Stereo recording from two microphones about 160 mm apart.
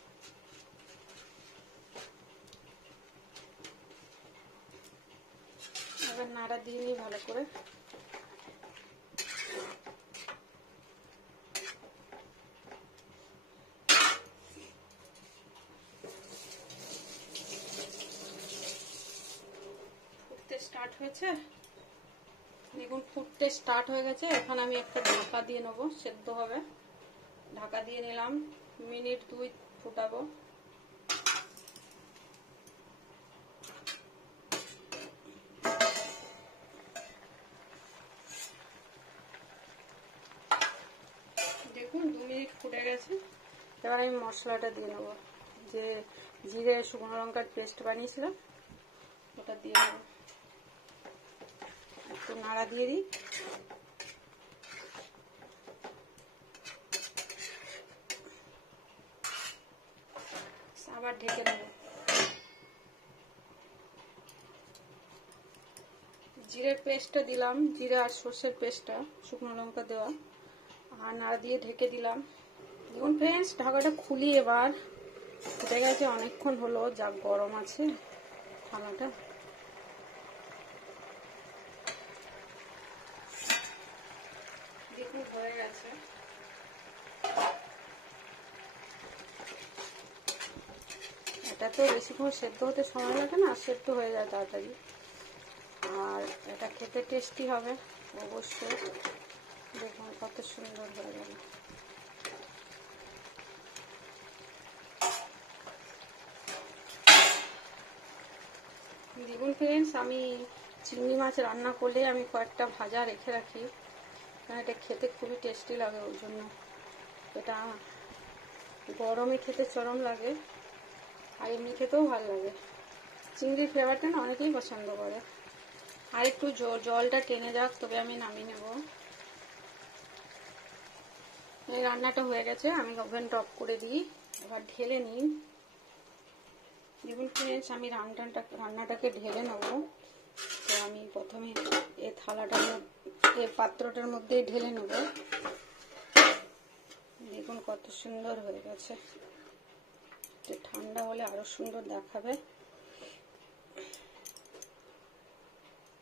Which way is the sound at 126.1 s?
25° right (ahead or behind).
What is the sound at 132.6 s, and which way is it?
A woman's voice, 20° right (ahead or behind).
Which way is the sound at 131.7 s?
25° right (ahead or behind).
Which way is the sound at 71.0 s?
25° right (ahead or behind).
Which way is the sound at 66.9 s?
25° right (ahead or behind).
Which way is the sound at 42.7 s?
45° right (ahead or behind).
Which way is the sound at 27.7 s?
35° right (ahead or behind).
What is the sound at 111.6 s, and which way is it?
Speech, 20° right (ahead or behind).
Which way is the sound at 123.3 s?
25° right (ahead or behind).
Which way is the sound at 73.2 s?
25° right (ahead or behind).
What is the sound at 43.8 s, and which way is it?
Speech, 15° right (ahead or behind).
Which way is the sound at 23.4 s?
25° right (ahead or behind).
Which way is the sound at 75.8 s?
20° right (ahead or behind).